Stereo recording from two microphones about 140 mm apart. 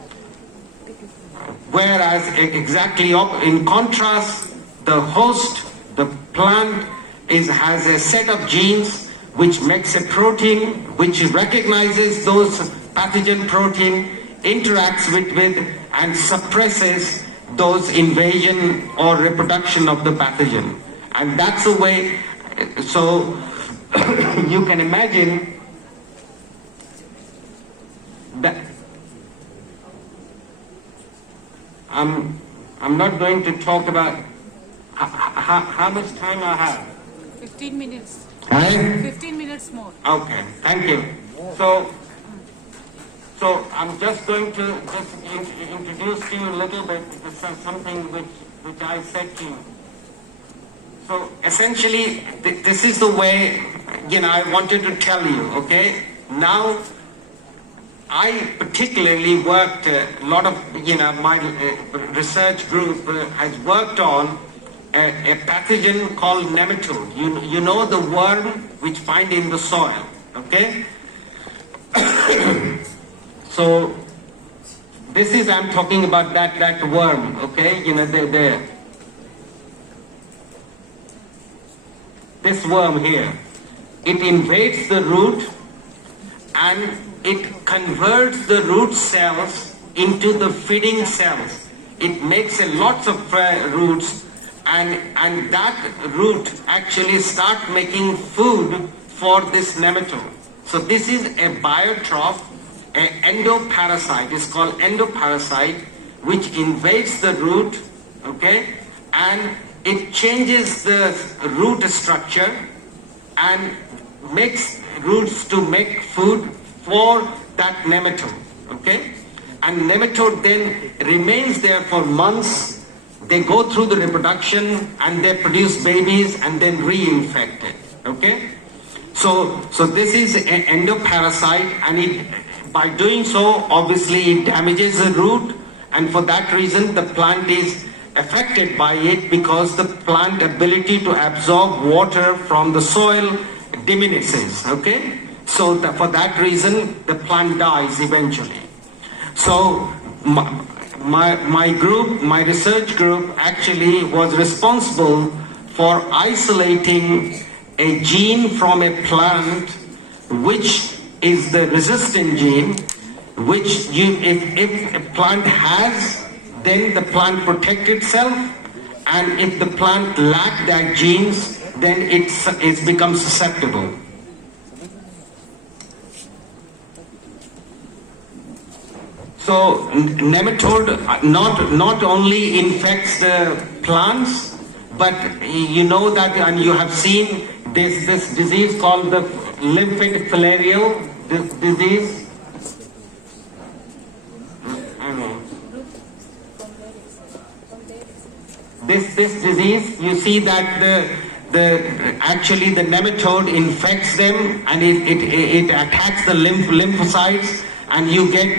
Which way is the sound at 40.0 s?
45° right (ahead or behind).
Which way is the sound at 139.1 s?
45° right (ahead or behind).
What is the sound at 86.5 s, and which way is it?
A woman's voice, 45° right (ahead or behind).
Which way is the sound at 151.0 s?
40° right (ahead or behind).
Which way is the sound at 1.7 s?
45° right (ahead or behind).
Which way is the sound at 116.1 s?
45° right (ahead or behind).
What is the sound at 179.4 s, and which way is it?
A man's voice, 45° right (ahead or behind).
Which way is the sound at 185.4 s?
45° right (ahead or behind).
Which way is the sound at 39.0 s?
5° left (ahead or behind).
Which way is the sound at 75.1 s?
45° right (ahead or behind).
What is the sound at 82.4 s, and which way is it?
A man's voice, 45° right (ahead or behind).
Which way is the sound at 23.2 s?
45° right (ahead or behind).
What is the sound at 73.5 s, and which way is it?
Speech, 45° right (ahead or behind).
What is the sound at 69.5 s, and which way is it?
A man's voice, 45° right (ahead or behind).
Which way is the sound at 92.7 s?
45° right (ahead or behind).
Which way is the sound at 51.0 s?
45° right (ahead or behind).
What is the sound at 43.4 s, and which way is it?
Speech, 45° right (ahead or behind).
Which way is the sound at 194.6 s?
45° right (ahead or behind).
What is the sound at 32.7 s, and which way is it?
Speech, 45° right (ahead or behind).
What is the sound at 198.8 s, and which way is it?
A man's voice, 45° right (ahead or behind).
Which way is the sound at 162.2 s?
45° right (ahead or behind).